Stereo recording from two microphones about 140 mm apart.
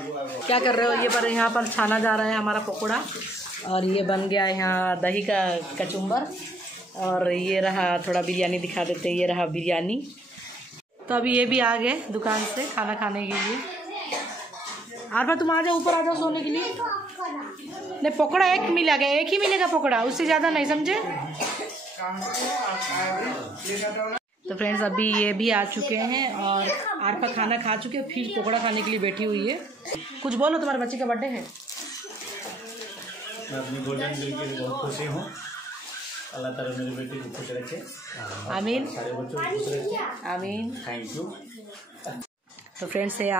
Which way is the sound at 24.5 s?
10° left (ahead or behind).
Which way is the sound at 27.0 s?
45° right (ahead or behind).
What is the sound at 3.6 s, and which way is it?
Speech, 40° left (ahead or behind).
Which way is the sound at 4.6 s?
15° left (ahead or behind).